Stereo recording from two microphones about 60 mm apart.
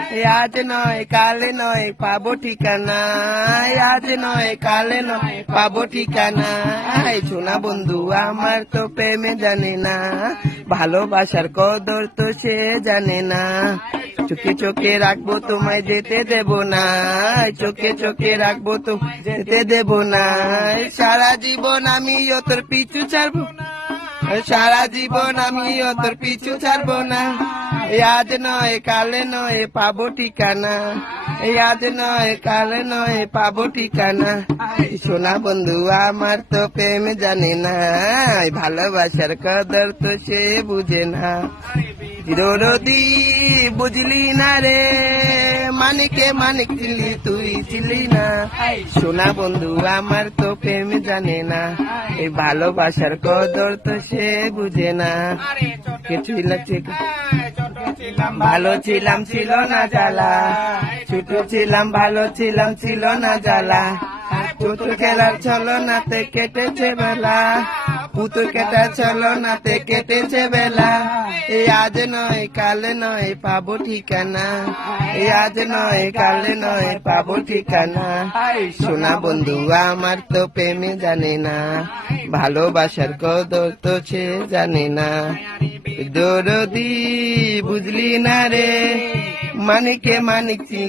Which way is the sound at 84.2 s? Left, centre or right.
Right.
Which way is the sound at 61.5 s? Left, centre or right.
Right.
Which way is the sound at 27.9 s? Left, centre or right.
Right.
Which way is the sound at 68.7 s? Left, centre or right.
Right.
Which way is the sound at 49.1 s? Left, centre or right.
Right.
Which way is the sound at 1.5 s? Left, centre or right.
Right.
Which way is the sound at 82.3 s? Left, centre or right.
Right.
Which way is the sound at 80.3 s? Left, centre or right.
Right.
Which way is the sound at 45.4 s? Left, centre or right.
Right.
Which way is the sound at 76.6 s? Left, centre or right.
Right.